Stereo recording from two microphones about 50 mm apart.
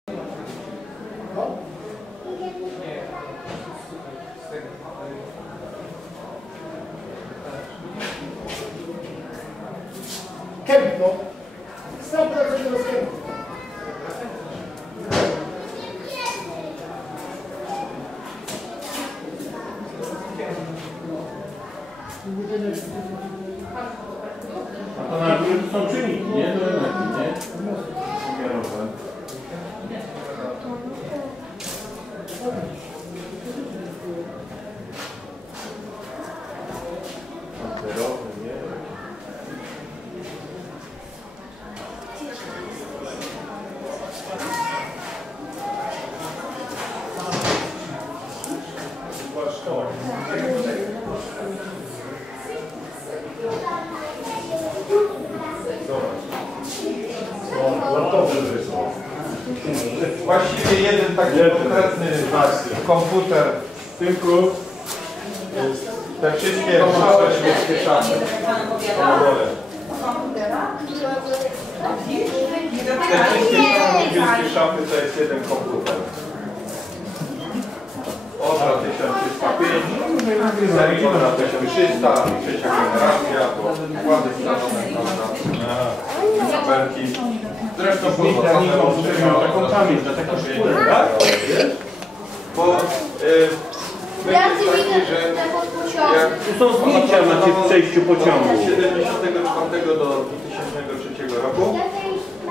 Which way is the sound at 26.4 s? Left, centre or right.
Centre.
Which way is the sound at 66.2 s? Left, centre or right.
Centre.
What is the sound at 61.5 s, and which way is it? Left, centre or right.
A man's voice, centre.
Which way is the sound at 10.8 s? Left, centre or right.
Centre.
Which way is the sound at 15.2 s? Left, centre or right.
Centre.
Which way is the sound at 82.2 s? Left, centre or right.
Centre.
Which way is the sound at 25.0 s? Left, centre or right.
Centre.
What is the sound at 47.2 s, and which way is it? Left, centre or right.
Slam, centre.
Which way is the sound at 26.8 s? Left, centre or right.
Centre.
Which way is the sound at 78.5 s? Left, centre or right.
Centre.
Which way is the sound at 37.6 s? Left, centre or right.
Centre.